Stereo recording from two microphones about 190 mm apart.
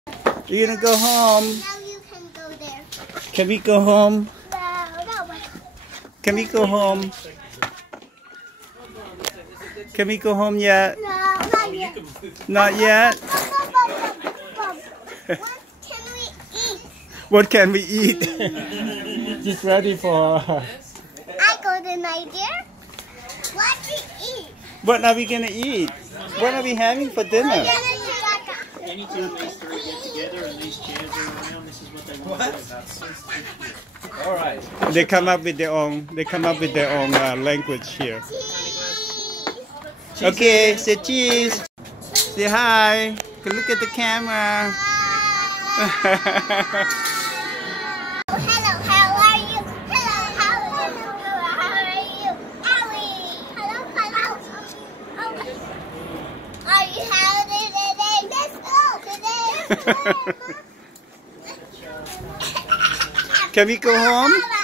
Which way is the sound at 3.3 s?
35° right (ahead or behind).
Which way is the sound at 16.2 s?
5° right (ahead or behind).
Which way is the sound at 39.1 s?
20° left (ahead or behind).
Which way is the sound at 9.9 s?
10° right (ahead or behind).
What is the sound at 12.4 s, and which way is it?
Speech, 10° right (ahead or behind).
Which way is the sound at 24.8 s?
5° right (ahead or behind).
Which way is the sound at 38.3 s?
10° right (ahead or behind).